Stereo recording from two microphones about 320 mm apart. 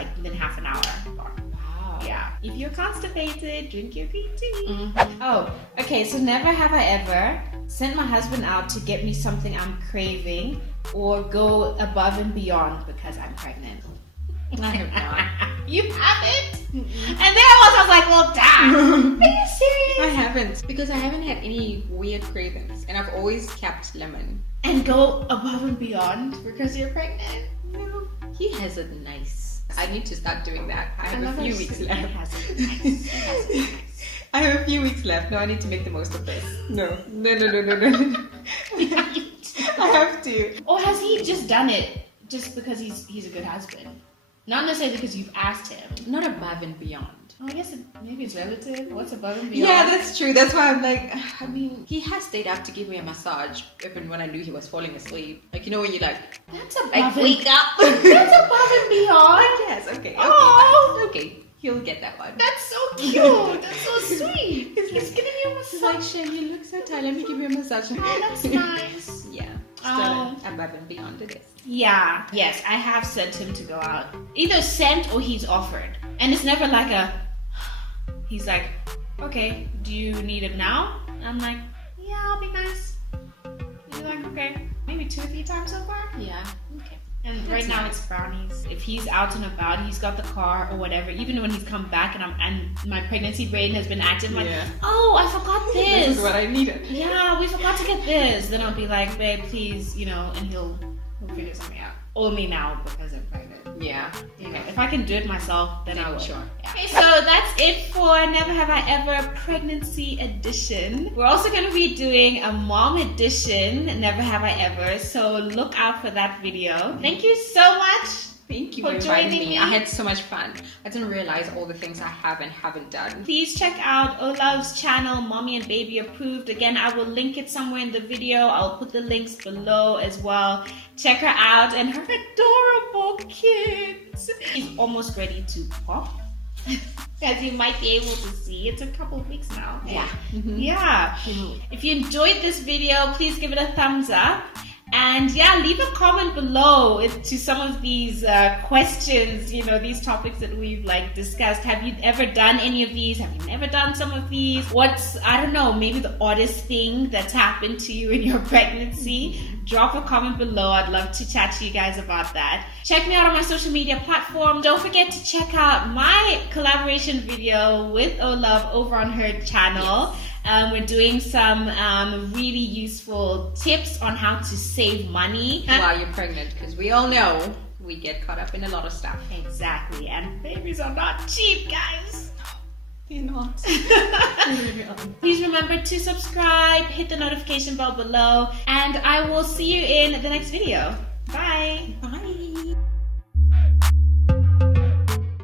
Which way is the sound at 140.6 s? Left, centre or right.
Right.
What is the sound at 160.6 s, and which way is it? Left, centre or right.
A woman's voice, right.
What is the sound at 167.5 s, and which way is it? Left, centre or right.
A woman's voice, right.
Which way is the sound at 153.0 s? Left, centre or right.
Right.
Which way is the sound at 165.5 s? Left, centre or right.
Right.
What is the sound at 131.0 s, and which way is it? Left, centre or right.
A woman's voice, right.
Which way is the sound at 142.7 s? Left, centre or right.
Right.